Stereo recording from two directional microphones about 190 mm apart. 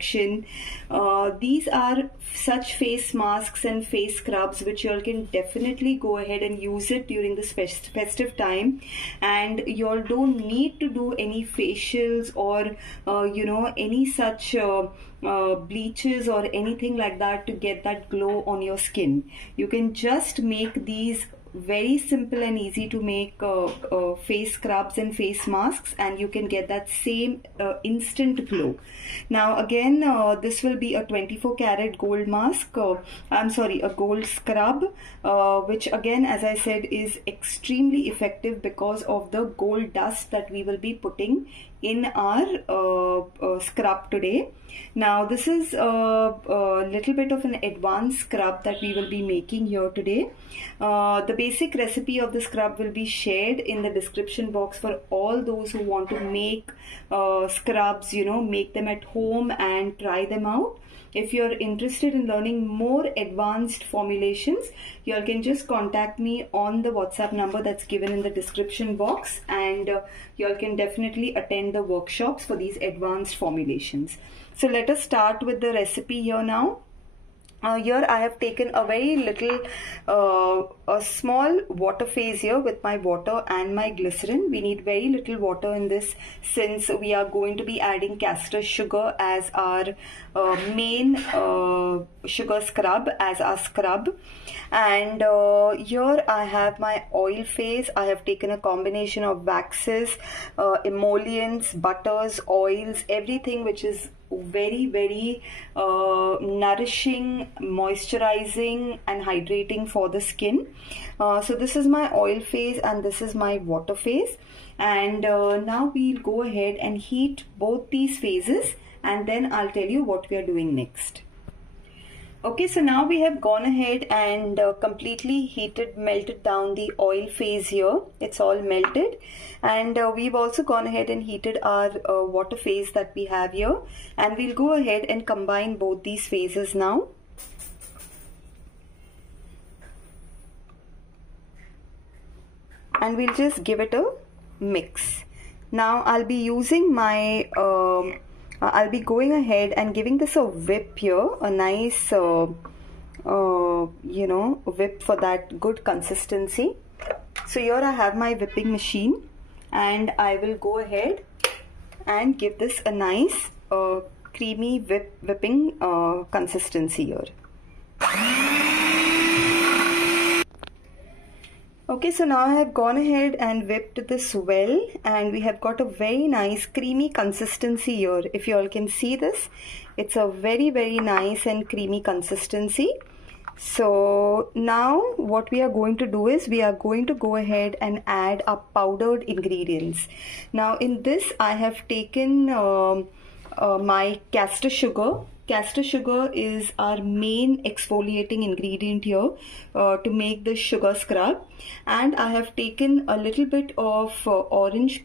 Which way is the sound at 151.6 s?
30° left (ahead or behind).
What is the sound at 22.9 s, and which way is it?
Speech, 40° left (ahead or behind).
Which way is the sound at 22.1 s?
35° left (ahead or behind).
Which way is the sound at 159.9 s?
45° left (ahead or behind).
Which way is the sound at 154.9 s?
30° left (ahead or behind).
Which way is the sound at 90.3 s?
40° left (ahead or behind).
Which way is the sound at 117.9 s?
30° left (ahead or behind).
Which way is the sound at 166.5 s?
35° left (ahead or behind).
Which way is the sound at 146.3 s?
30° left (ahead or behind).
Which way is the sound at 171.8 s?
15° left (ahead or behind).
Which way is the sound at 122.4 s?
35° left (ahead or behind).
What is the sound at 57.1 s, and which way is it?
Speech, 40° left (ahead or behind).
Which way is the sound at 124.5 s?
30° left (ahead or behind).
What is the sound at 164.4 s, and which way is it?
Speech, 40° left (ahead or behind).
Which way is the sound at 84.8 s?
25° left (ahead or behind).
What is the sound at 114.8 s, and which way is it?
A woman's voice, 35° left (ahead or behind).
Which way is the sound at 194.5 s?
30° left (ahead or behind).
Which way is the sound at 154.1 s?
25° left (ahead or behind).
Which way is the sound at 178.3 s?
30° left (ahead or behind).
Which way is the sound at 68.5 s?
40° left (ahead or behind).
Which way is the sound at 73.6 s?
35° left (ahead or behind).